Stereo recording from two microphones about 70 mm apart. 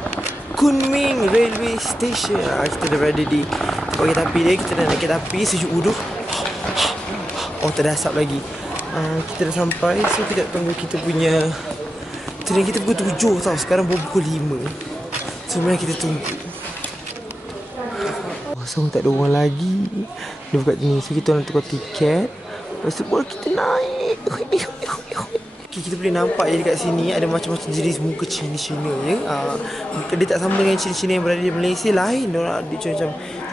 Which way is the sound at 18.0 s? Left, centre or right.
Centre.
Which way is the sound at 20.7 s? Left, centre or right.
Centre.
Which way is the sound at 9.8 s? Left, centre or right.
Left.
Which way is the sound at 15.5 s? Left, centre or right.
Centre.